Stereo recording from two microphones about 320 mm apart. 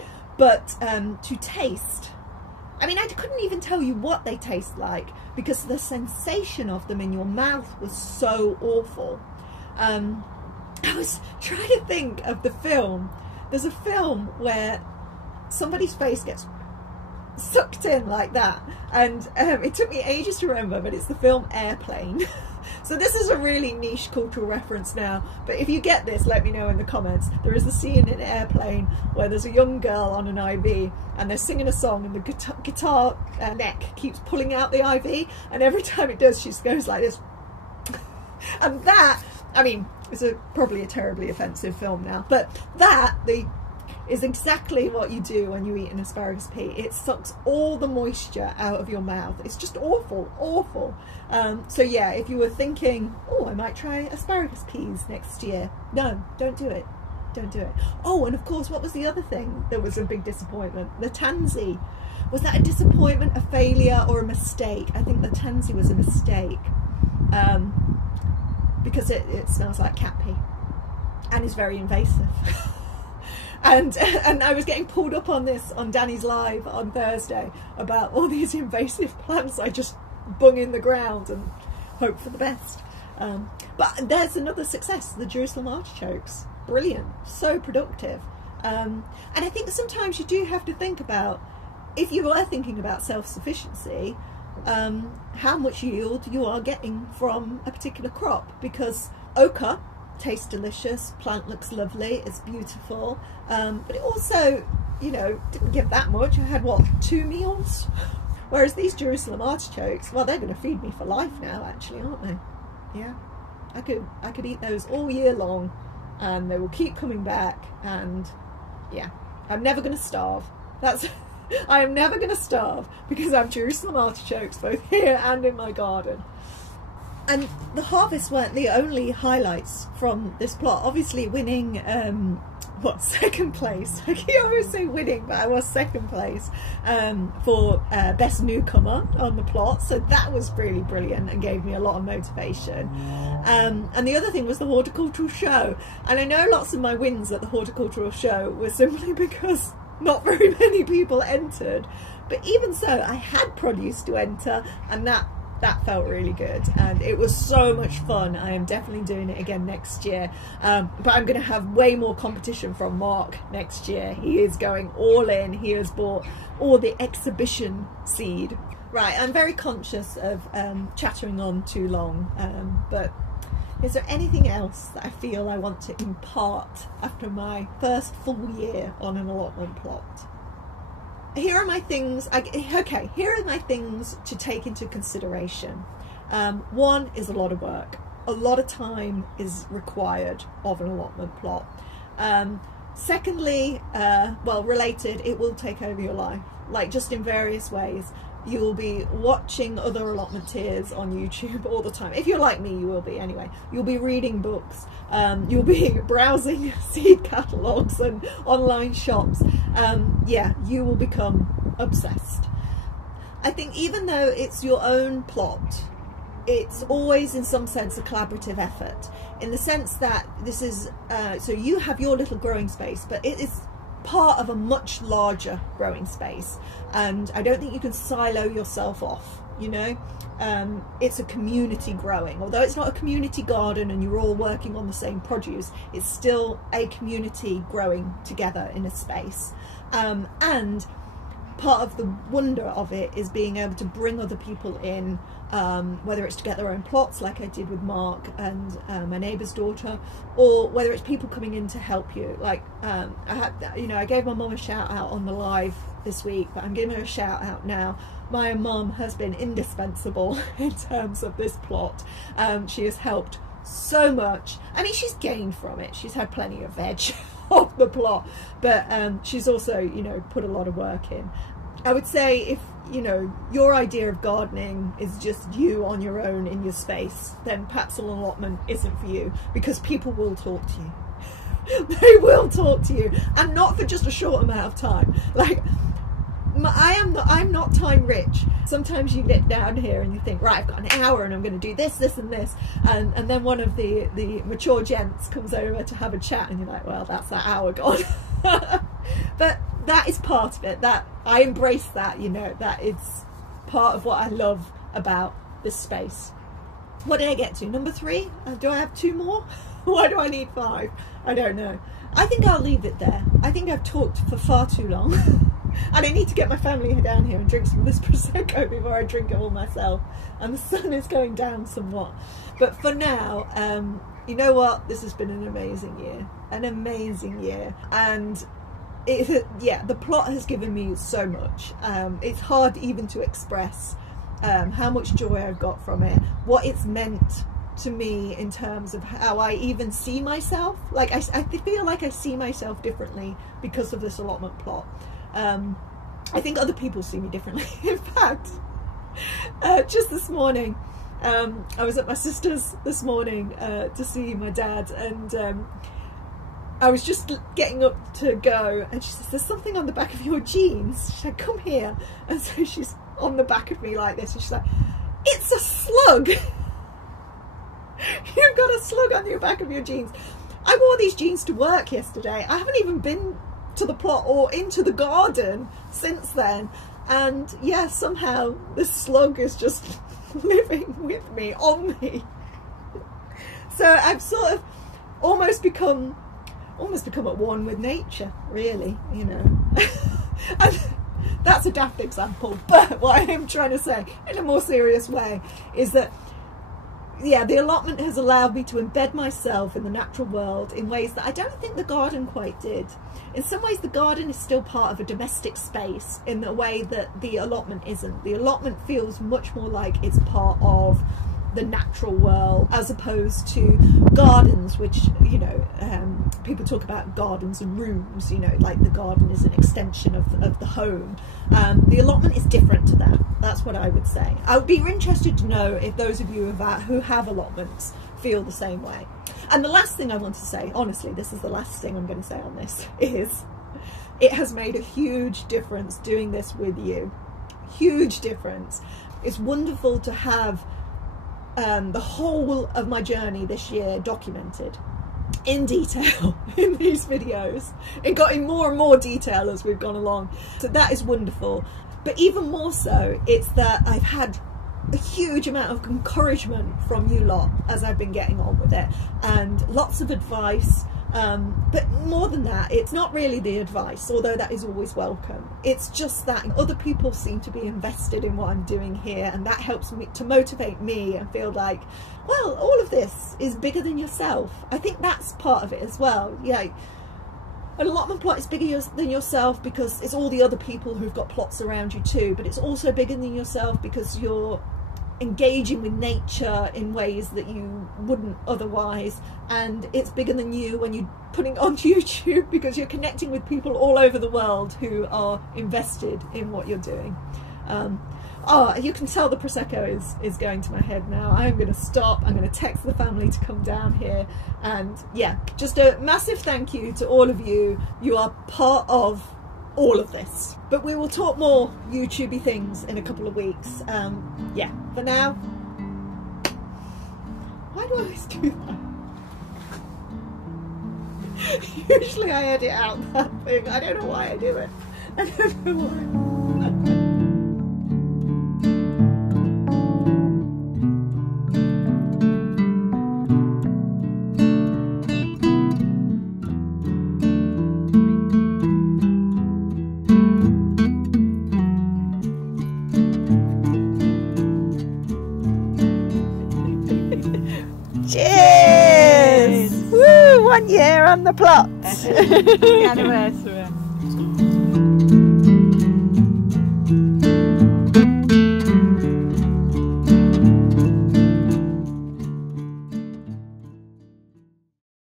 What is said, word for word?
but um, to taste. I mean, I couldn't even tell you what they taste like because the sensation of them in your mouth was so awful. Um, I was trying to think of the film. There's a film where somebody's face gets sucked in like that, and um, it took me ages to remember, but it's the film Airplane. So this is a really niche cultural reference now, but if you get this, let me know in the comments. There is a scene in Airplane where there's a young girl on an I V and they're singing a song, and the guitar, guitar uh, neck keeps pulling out the I V, and every time it does she just goes like this. And that, I mean, it's a, probably a terribly offensive film now, but that the is exactly what you do when you eat an asparagus pea. It sucks all the moisture out of your mouth. It's just awful, awful. Um, so yeah, if you were thinking, oh, I might try asparagus peas next year, no, don't do it. Don't do it. Oh, and of course, what was the other thing that was a big disappointment? The tansy. Was that a disappointment, a failure, or a mistake? I think the tansy was a mistake um, because it, it smells like cat pee and is very invasive. And, and I was getting pulled up on this on Danny's Live on Thursday about all these invasive plants I just bung in the ground and hope for the best. Um, but there's another success, the Jerusalem artichokes. Brilliant, so productive. Um, and I think sometimes you do have to think about, if you are thinking about self-sufficiency, um, how much yield you are getting from a particular crop, because ochre tastes delicious, plant looks lovely, it's beautiful, um, but it also, you know, didn't give that much. I had, what, two meals? Whereas these Jerusalem artichokes, well, they're going to feed me for life now, actually, aren't they? Yeah, I could, I could eat those all year long, and they will keep coming back, and yeah, I'm never going to starve. That's, I am never going to starve, because I have Jerusalem artichokes both here and in my garden. And the harvests weren't the only highlights from this plot. Obviously winning, um, what, second place. I can always say winning, but I was second place um, for uh, best newcomer on the plot. So that was really brilliant and gave me a lot of motivation. Um, and the other thing was the horticultural show. And I know lots of my wins at the horticultural show were simply because not very many people entered. But even so, I had produce to enter, and that that felt really good, and it was so much fun. I am definitely doing it again next year, um, but I'm going to have way more competition from Mark next year. He is going all in. He has bought all the exhibition seed. Right, I'm very conscious of um, chattering on too long, um, but is there anything else that I feel I want to impart after my first full year on an allotment plot? Here are my things, I, okay, here are my things to take into consideration. Um, one is a lot of work. A lot of time is required of an allotment plot. Um, secondly, uh, well, related, it will take over your life, like just in various ways. You will be watching other allotmenteers on YouTube all the time. If you're like me, you will be anyway. You'll be reading books. Um, you'll be browsing seed catalogues and online shops. Um, yeah, you will become obsessed. I think even though it's your own plot, it's always in some sense a collaborative effort, in the sense that this is, uh, so you have your little growing space, but it is part of a much larger growing space, and I don't think you can silo yourself off, you know. Um, it's a community growing, although it's not a community garden and you're all working on the same produce, it's still a community growing together in a space. Um, and part of the wonder of it is being able to bring other people in, um, whether it's to get their own plots like I did with Mark and uh, my neighbour's daughter, or whether it's people coming in to help you. Like um, I had, you know, I gave my mum a shout out on the live this week, but I'm giving her a shout out now. My mum has been indispensable in terms of this plot. Um, she has helped so much. I mean, she's gained from it. She's had plenty of veg off the plot, but um, she's also, you know, put a lot of work in. I would say if, you know, your idea of gardening is just you on your own in your space, then perhaps an allotment isn't for you, because people will talk to you. They will talk to you, and not for just a short amount of time. Like, I am not, I'm not time rich. Sometimes you get down here and you think, right, I've got an hour and I'm going to do this, this and this, and, and then one of the, the mature gents comes over to have a chat and you're like, Well, that's that hour gone. But that is part of it. That I embrace that, you know, that it's part of what I love about this space. What did I get to? Number three? Uh, do I have two more? Why do I need five? I don't know. I think I'll leave it there. I think I've talked for far too long. And I need to get my family down here and drink some of this Prosecco before I drink it all myself. And the sun is going down somewhat. But for now, um, you know what? This has been an amazing year. An amazing year. And it, yeah, the plot has given me so much. Um, it's hard even to express um, how much joy I've got from it. What it's meant to me in terms of how I even see myself. Like, I, I feel like I see myself differently because of this allotment plot. Um, I think other people see me differently. In fact, uh, just this morning, um, I was at my sister's this morning uh, to see my dad, and um, I was just getting up to go, and she says, "There's something on the back of your jeans." She said, "Come here." And so she's on the back of me like this, and she's like, "It's a slug." You've got a slug on your back of your jeans. I wore these jeans to work yesterday. I haven't even been to the plot or into the garden since then, and yeah, somehow this slug is just living with me, on me. So I've sort of almost become almost become at one with nature, really, you know. And that's a daft example, but what I am trying to say in a more serious way is that, yeah, the allotment has allowed me to embed myself in the natural world in ways that I don't think the garden quite did. In some ways, the garden is still part of a domestic space in the way that the allotment isn't. The allotment feels much more like it's part of the natural world, as opposed to gardens, which, you know, um, people talk about gardens and rooms, you know, like the garden is an extension of, of the home. Um, the allotment is different to that. That's what I would say. I would be interested to know if those of you who have allotments feel the same way. And the last thing I want to say, honestly, this is the last thing I'm going to say on this, is it has made a huge difference doing this with you. Huge difference. It's wonderful to have Um, the whole of my journey this year documented in detail in these videos. It got in more and more detail as we've gone along, so that is wonderful. But even more so, it's that I've had a huge amount of encouragement from you lot as I've been getting on with it, and lots of advice. Um, but more than that, it's not really the advice, although that is always welcome. It's just that other people seem to be invested in what I'm doing here, and that helps me to motivate me and feel like, well, all of this is bigger than yourself. I think that's part of it as well. Yeah, an allotment plot is bigger than yourself because it's all the other people who've got plots around you too, but it's also bigger than yourself because you're engaging with nature in ways that you wouldn't otherwise, and it's bigger than you when you're putting it on YouTube because you're connecting with people all over the world who are invested in what you're doing. Um, oh, you can tell the Prosecco is, is going to my head now. I'm going to stop. I'm going to text the family to come down here, and yeah, just a massive thank you to all of you. You are part of all of this, but we will talk more YouTubey things in a couple of weeks. Um, yeah, for now, why do I always do that? Usually I edit out that thing. I don't know why I do it. I don't know why. Cheers! Woo! One year on the plot. Anniversary.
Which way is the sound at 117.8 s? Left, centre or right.
Left.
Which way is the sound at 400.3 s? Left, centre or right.
Left.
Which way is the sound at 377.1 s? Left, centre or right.
Left.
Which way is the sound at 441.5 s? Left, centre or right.
Centre.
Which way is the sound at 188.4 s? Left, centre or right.
Left.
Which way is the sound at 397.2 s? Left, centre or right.
Left.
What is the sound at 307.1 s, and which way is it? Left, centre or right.
A woman's voice, left.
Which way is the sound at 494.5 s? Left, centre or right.
Left.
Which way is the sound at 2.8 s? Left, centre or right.
Left.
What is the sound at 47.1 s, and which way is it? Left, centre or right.
A woman's voice, left.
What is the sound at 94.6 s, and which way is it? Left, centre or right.
Speech, left.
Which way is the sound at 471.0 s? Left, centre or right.
Left.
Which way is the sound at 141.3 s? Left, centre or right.
Left.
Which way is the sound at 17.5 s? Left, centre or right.
Left.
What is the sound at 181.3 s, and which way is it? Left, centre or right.
A woman's voice, left.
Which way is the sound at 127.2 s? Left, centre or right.
Left.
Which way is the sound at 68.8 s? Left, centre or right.
Left.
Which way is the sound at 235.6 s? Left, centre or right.
Left.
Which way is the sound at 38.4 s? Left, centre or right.
Left.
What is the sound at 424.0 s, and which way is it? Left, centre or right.
A woman's voice, left.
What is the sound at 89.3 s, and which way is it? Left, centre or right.
A woman's voice, left.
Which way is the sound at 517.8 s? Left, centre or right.
Left.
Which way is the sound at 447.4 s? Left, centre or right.
Centre.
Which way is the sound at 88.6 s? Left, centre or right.
Left.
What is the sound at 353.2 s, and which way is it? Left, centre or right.
A woman's voice, left.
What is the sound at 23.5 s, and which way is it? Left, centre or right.
Speech, left.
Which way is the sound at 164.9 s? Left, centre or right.
Left.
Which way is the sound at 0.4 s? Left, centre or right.
Left.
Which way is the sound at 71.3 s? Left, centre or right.
Left.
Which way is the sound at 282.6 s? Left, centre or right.
Left.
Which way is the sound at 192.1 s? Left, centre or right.
Left.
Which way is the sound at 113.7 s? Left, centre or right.
Left.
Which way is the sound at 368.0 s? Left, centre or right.
Left.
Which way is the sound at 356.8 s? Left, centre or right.
Left.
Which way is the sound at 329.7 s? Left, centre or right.
Left.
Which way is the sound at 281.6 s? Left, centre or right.
Left.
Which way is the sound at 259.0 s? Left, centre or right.
Left.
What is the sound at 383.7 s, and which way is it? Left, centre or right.
Speech, left.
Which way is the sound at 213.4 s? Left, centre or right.
Left.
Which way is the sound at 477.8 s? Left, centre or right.
Left.